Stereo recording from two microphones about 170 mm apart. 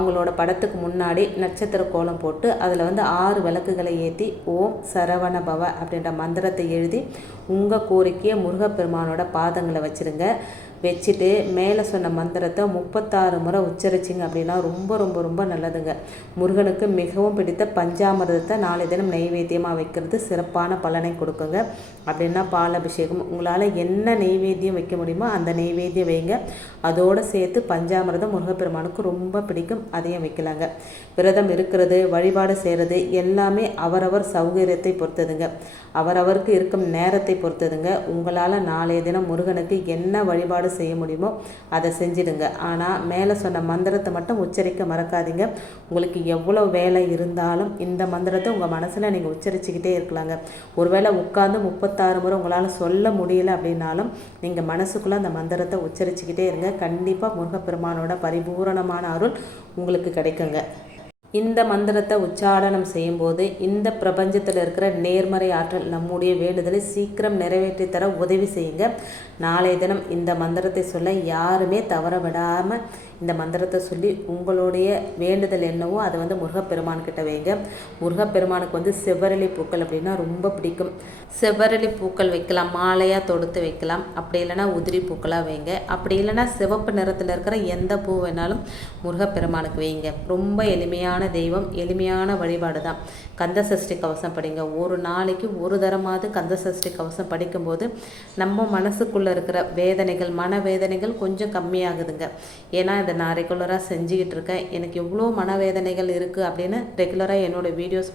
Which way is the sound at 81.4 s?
Centre (ahead or behind).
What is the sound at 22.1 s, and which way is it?
Speech, 15° left (ahead or behind).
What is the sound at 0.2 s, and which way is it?
A woman's voice, 10° left (ahead or behind).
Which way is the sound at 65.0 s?
15° left (ahead or behind).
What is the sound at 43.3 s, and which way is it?
A woman's voice, 15° left (ahead or behind).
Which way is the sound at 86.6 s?
Centre (ahead or behind).